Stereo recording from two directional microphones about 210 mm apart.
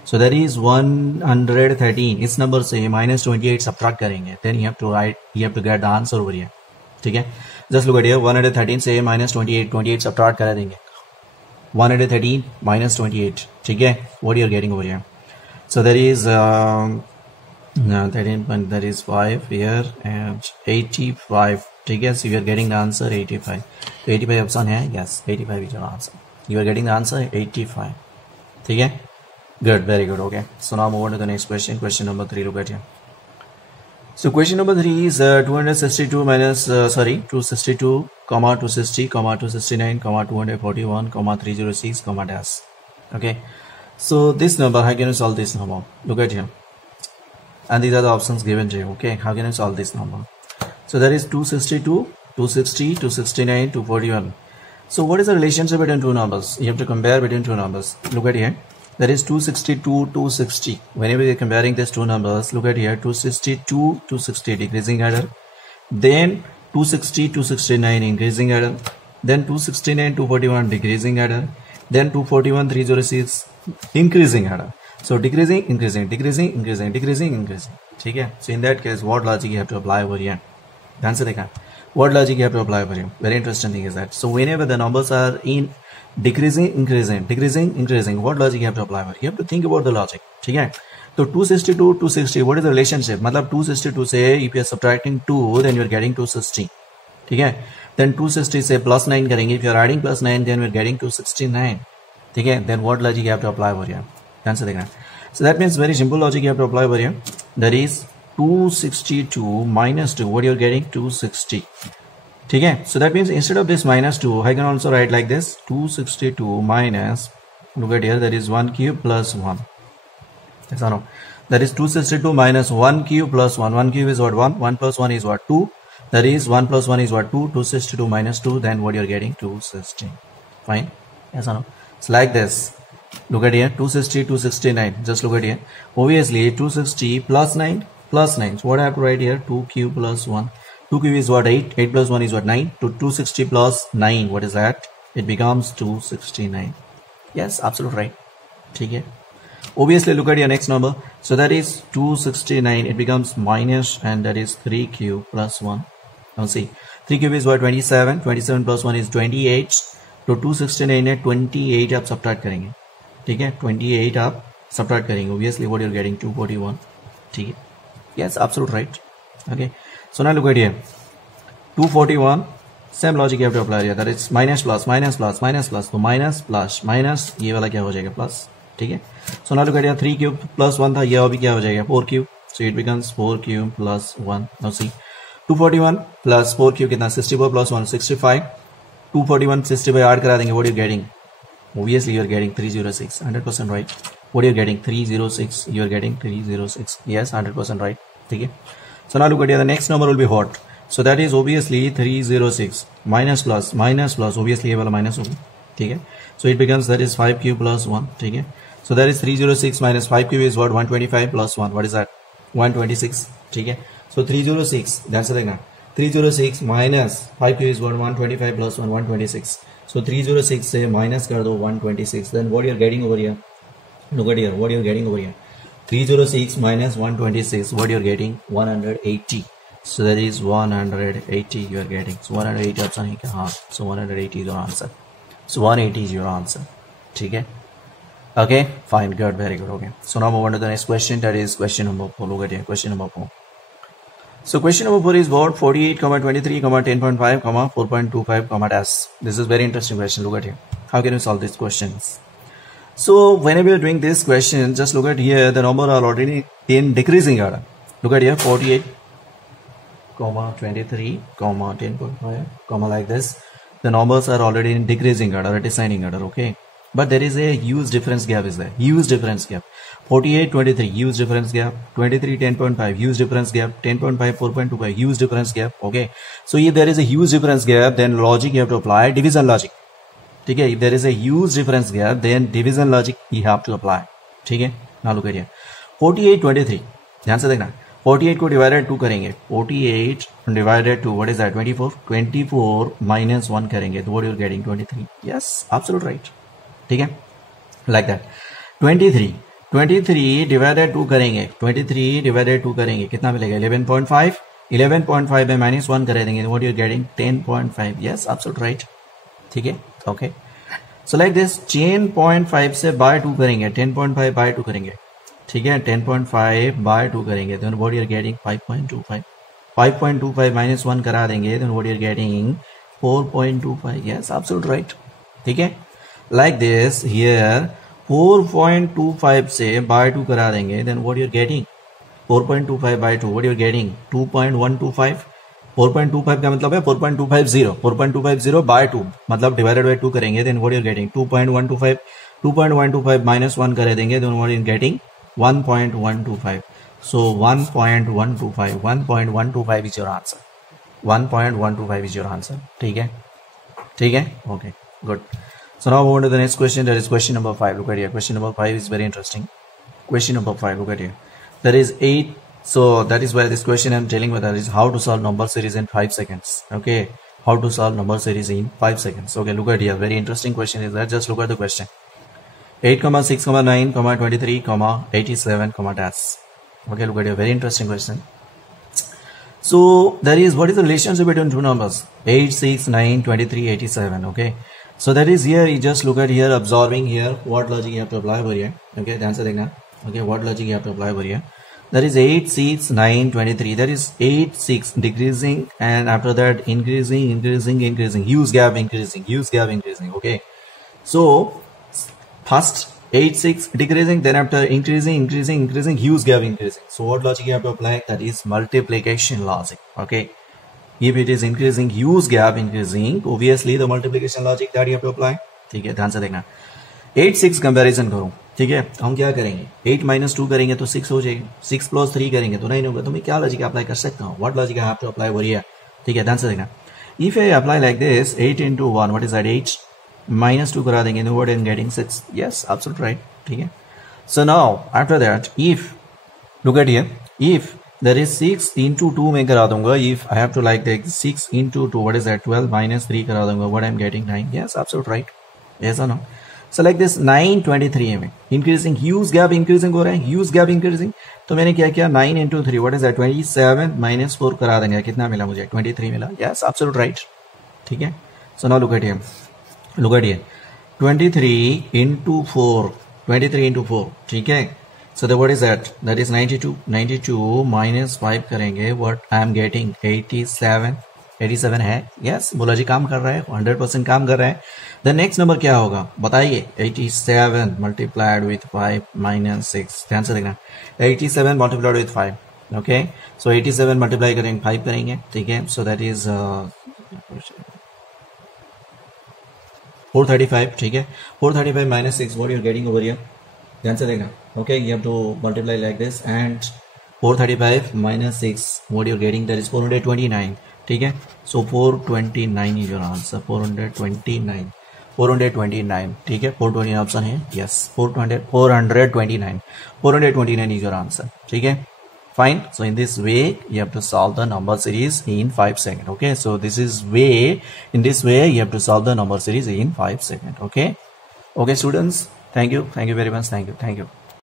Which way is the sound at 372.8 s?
10° right (ahead or behind).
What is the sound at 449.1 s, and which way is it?
Speech, 10° right (ahead or behind).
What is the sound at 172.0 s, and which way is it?
A man's voice, 10° right (ahead or behind).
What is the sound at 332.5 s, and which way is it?
Speech, 15° right (ahead or behind).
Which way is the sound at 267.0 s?
10° right (ahead or behind).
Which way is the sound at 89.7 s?
10° right (ahead or behind).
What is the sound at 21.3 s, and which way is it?
Speech, 15° right (ahead or behind).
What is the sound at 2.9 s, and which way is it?
Speech, 15° right (ahead or behind).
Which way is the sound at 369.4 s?
5° right (ahead or behind).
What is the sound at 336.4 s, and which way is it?
Speech, 10° right (ahead or behind).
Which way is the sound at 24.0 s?
15° right (ahead or behind).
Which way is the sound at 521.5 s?
5° right (ahead or behind).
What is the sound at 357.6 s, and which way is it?
Speech, 10° right (ahead or behind).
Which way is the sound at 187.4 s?
15° right (ahead or behind).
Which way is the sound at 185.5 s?
15° right (ahead or behind).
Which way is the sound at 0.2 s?
20° right (ahead or behind).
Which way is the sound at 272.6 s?
15° right (ahead or behind).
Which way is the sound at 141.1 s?
10° right (ahead or behind).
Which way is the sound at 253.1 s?
Centre (ahead or behind).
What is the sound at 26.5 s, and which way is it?
Speech, 10° right (ahead or behind).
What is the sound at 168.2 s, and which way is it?
Speech, 5° right (ahead or behind).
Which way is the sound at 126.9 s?
10° right (ahead or behind).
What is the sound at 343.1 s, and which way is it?
Speech, 10° right (ahead or behind).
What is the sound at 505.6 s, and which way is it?
Speech, 5° right (ahead or behind).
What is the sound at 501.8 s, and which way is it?
Speech, 15° right (ahead or behind).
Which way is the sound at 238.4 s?
5° right (ahead or behind).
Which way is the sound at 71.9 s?
15° right (ahead or behind).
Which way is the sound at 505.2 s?
20° right (ahead or behind).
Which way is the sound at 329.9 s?
15° right (ahead or behind).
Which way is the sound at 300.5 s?
15° right (ahead or behind).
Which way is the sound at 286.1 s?
15° right (ahead or behind).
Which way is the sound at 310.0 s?
5° right (ahead or behind).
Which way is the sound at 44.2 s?
10° right (ahead or behind).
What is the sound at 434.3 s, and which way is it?
Speech, 5° right (ahead or behind).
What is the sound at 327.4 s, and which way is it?
Speech, 10° right (ahead or behind).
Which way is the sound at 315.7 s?
15° right (ahead or behind).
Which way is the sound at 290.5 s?
10° right (ahead or behind).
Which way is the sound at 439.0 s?
5° right (ahead or behind).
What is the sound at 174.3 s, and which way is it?
A man's voice, 10° right (ahead or behind).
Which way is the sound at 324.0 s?
5° right (ahead or behind).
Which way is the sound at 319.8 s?
15° right (ahead or behind).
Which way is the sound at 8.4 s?
10° right (ahead or behind).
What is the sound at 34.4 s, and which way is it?
Speech, 5° right (ahead or behind).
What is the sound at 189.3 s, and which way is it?
A man's voice, 15° right (ahead or behind).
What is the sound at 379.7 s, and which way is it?
Speech, 5° right (ahead or behind).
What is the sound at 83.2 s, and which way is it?
Speech, 10° right (ahead or behind).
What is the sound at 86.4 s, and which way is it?
Speech, 10° right (ahead or behind).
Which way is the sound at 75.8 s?
10° right (ahead or behind).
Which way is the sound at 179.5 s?
15° right (ahead or behind).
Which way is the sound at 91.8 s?
10° right (ahead or behind).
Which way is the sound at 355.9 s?
15° right (ahead or behind).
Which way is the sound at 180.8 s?
10° right (ahead or behind).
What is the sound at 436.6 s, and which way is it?
Speech, 5° right (ahead or behind).